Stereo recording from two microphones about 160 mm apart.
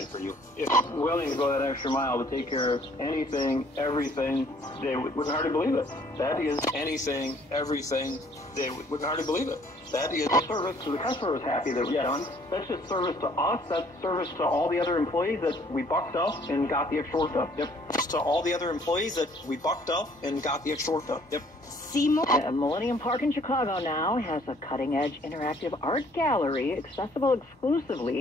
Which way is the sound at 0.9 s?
15° left (ahead or behind).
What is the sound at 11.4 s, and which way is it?
Speech, 45° left (ahead or behind).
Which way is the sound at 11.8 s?
35° left (ahead or behind).